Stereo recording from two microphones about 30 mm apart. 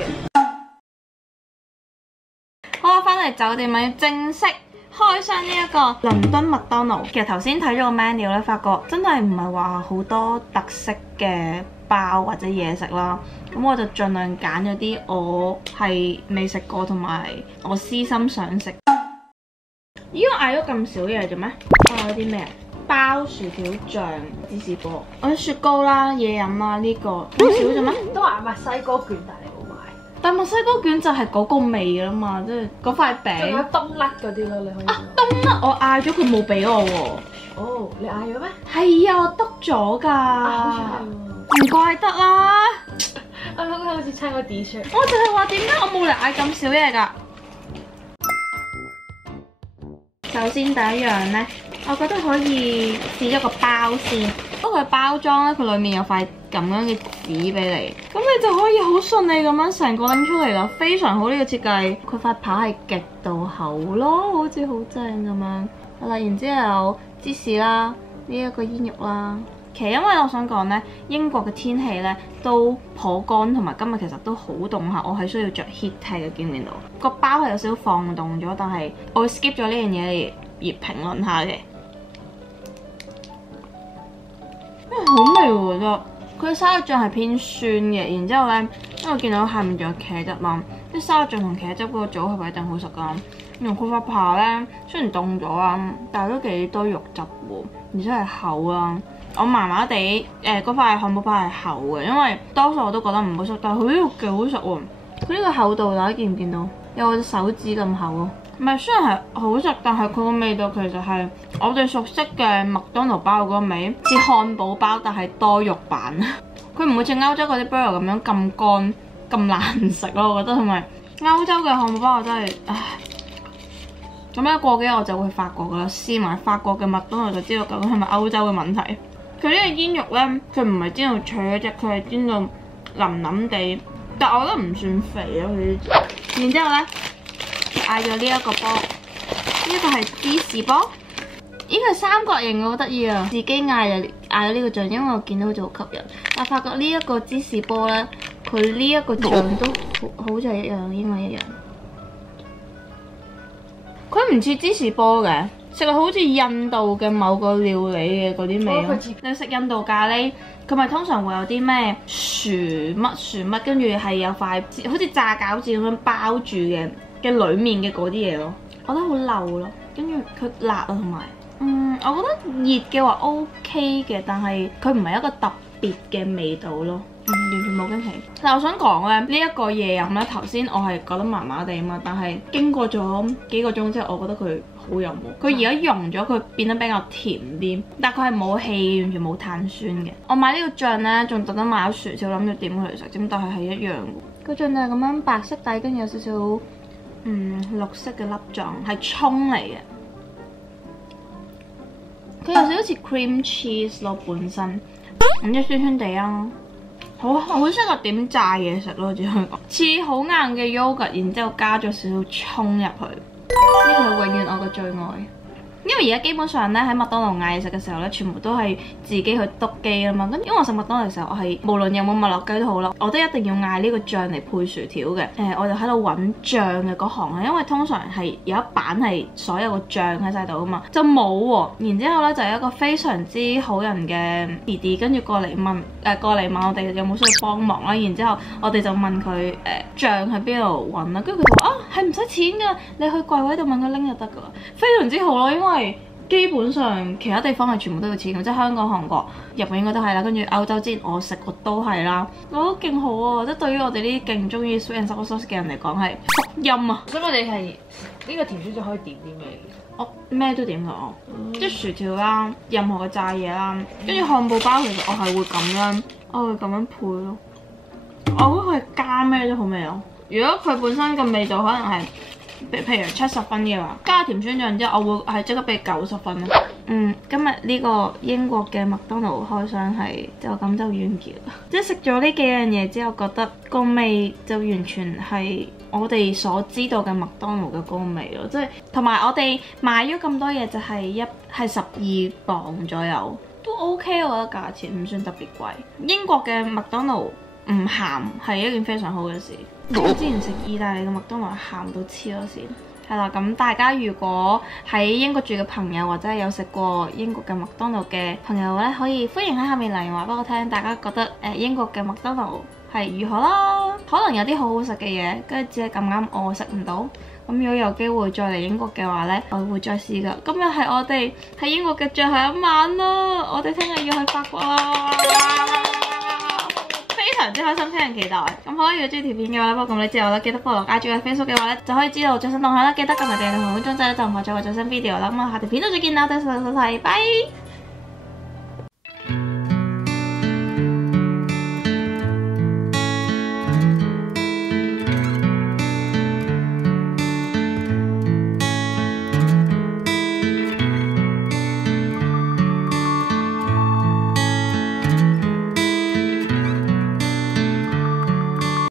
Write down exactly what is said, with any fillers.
好啦，翻嚟酒店咪正式開箱呢一個倫敦麥當勞。其實頭先睇咗個 menu 咧，發覺真係唔係話好多特色嘅包或者嘢食啦。咁我就盡量揀咗啲我係未食過同埋我私心想食。咦，我嗌咗咁少嘢做咩？嗌咗啲咩？包薯條醬芝士波，我啲雪糕啦、嘢飲啦，呢、這個咁少做咩？都話墨西哥卷但係你冇買，但墨西哥卷就係嗰個味㗎啦嘛，即係嗰塊餅。仲有冬甩嗰啲咯，你可以。啊，冬甩我嗌咗佢冇俾我喎。哦，你嗌咗咩？係啊，我篤咗㗎。好似係喎。唔怪得啦。我諗佢好似差個 T-shirt。我就係話點解我冇嚟嗌咁少嘢㗎？首先第一樣咧。我覺得可以試一個包先，不過佢包裝咧，佢裡面有塊咁樣嘅紙俾你，咁你就可以好順利咁樣成個拎出嚟啦，非常好呢個設計。佢塊扒係極度厚咯，好似好正咁樣。好啦，然之後有芝士啦，呢一個煙肉啦。其實因為我想講咧，英國嘅天氣咧都頗乾，同埋今日其實都好凍下，我係需要着 heat tech 嘅，見唔見到？個包係有少少放凍咗，但係我會 skip 咗呢樣嘢嚟而評論下嘅。好味喎，覺得佢嘅沙律醬係偏酸嘅，然之後咧，因為我見到下面仲有茄汁嘛，啲沙律醬同茄汁嗰個組合係一定好食噶。然後佢塊扒咧雖然凍咗啊，但係都幾多肉汁喎，而且係厚啦。我麻麻地誒嗰塊漢堡包係厚嘅，因為多數我都覺得唔好食，但係佢呢個幾好食喎。佢呢個厚度大家見唔見到？有我隻手指咁厚咯。唔係，雖然係好食，但係佢個味道其實係我哋熟悉嘅麥當勞包嗰個味，似漢堡包但係多肉版。佢唔會似歐洲嗰啲 burger 咁樣咁乾咁難食咯，我覺得。同埋歐洲嘅漢堡包我真係，唉，咁樣過幾日我就會去法國噶啦，試埋法國嘅麥當勞就知道究竟係咪歐洲嘅問題。佢呢個煙肉咧，佢唔係煎到脆嗰隻，佢係煎到腍腍地，但係我覺得唔算肥咯佢。然之後咧。嗌咗呢一個波，呢一個係芝士波，呢個三角形好得意啊！自己嗌就嗌咗呢個醬，因為我見到好似好吸引。但係發覺呢一個芝士波咧，佢呢一個醬都好好似係一樣，應該一樣。佢唔似芝士波嘅，食落好似印度嘅某個料理嘅嗰啲味咯。你食印度咖喱，佢咪通常會有啲咩薯乜薯乜，跟住係有塊好似炸餃子咁樣包住嘅。嘅裡面嘅嗰啲嘢咯，我覺得好漏咯，跟住佢辣啊，同埋，嗯，我覺得熱嘅話 OK 嘅，但係佢唔係一個特別嘅味道咯，嗯，完全冇驚喜。但係我想講咧，呢、這、一個嘢飲咧，頭先我係覺得麻麻地啊嘛，但係經過咗幾個鐘之後，我覺得佢好飲喎。佢而家溶咗，佢變得比較甜啲，但係佢係冇氣，完全冇碳酸嘅。我買呢個醬咧，仲特登買咗薯條，諗住點佢嚟食，點但係係一樣。 佢盡量咁樣白色底，跟住有少少嗯綠色嘅粒狀，係葱嚟嘅。佢有少少似 cream cheese 咯，本身唔知酸酸地啊，好好適合點炸嘢食咯，只可以講。似好硬嘅 yogurt， 然之後加咗少少葱入去，呢個係永遠我嘅最愛。因為而家基本上咧喺麥當勞嗌嘢食嘅時候咧，全部都係自己去篤機啊嘛。咁因為我食麥當勞嘅時候，我係無論有冇麥樂雞都好啦，我都一定要嗌呢個醬嚟配薯條嘅。誒、呃，我就喺度揾醬嘅嗰行啊，因為通常係有一版係所有個醬喺晒度啊嘛，就冇喎。然之後咧就有一個非常之好人嘅弟弟跟住過嚟問誒、呃、過嚟問我哋有冇需要幫忙啦。然之後我哋就問佢誒、呃、醬喺邊度揾啦，跟住佢就話啊係唔使錢㗎，你去櫃位度問佢拎就得㗎，非常之好咯，因為因為基本上其他地方係全部都要錢嘅，即係香港、韓國、日本應該都係啦，跟住歐洲之前我食過都係啦，我覺得勁好啊！即係對於我哋呢啲勁中意 sweet and sour sauce 嘅人嚟講係福音啊！所以我哋係呢個甜酸就可以點啲咩？我咩都點㗎我，嗯、即係薯條啦，任何嘅炸嘢啦，跟住漢堡包其實我係會咁樣，我會咁樣配咯。我覺得佢加咩都好味咯。如果佢本身嘅味道可能係譬如七十分嘅話，加甜酸醬之後，我會係即刻俾九十分咯。嗯，今日呢個英國嘅麥當勞開箱係就咁就完結啦。即係食咗呢幾樣嘢之後，覺得個味就完全係我哋所知道嘅麥當勞嘅嗰個味咯。即係同埋我哋買咗咁多嘢，就係一係十二磅左右，都 OK， 我覺得價錢唔算特別貴。英國嘅麥當勞唔鹹係一件非常好嘅事。我之前食意大利嘅麥當勞鹹到黐咗線，係啦。咁大家如果喺英國住嘅朋友，或者係有食過英國嘅麥當勞嘅朋友咧，可以歡迎喺下面留言話俾我聽，大家覺得誒、呃、英國嘅麥當勞係如何啦？可能有啲好好食嘅嘢，跟住只係咁啱我食唔到。咁如果有機會再嚟英國嘅話呢，我會再試噶。今日係我哋喺英國嘅最後一晚啦，我哋聽日要去法國啦。非常之開心，非常期待。咁好啦，如果中意條片嘅話咧，不過咁你之後咧，記得 follow I G 嘅 Facebook 嘅話咧，就可以知道最新動向啦。記得撳埋訂閱同鐘仔，就唔會錯過最新 video 啦。咁我下條片度再見啦，多謝收睇，拜。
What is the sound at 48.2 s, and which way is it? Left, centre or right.
Music, centre.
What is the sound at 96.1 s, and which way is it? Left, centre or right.
A woman's voice, centre.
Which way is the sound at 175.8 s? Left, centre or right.
Centre.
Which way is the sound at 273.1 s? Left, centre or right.
Centre.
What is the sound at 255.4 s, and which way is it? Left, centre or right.
A woman's voice, centre.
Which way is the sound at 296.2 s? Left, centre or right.
Centre.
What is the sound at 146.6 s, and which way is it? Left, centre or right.
Speech, right.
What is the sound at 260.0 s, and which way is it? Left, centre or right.
A woman's voice, centre.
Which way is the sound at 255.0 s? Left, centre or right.
Centre.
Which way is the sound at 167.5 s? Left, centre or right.
Centre.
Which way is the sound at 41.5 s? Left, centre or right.
Centre.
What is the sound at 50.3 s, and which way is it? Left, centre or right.
A woman's voice, centre.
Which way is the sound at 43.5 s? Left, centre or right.
Left.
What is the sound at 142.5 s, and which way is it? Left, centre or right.
A woman's voice, centre.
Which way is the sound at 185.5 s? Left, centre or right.
Centre.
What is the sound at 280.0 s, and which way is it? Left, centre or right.
A woman's voice, centre.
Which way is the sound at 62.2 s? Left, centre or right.
Centre.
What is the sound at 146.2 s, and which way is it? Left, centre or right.
Speech, centre.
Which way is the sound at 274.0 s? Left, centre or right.
Centre.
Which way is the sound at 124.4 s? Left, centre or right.
Centre.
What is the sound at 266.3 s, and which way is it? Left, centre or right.
A woman's voice, centre.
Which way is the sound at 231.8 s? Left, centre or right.
Centre.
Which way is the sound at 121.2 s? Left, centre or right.
Centre.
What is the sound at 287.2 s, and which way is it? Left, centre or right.
A woman's voice, centre.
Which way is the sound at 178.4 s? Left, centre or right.
Centre.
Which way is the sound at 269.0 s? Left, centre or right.
Centre.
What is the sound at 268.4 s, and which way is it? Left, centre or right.
Speech, centre.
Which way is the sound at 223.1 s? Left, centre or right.
Centre.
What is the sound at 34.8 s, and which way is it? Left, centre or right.
A woman's voice, centre.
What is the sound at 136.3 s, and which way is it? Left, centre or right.
Speech, centre.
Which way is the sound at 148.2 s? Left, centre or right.
Centre.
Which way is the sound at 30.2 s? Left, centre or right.
Centre.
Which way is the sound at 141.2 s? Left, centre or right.
Centre.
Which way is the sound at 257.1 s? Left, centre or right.
Left.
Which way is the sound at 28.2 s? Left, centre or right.
Centre.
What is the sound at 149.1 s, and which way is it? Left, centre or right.
A woman's voice, centre.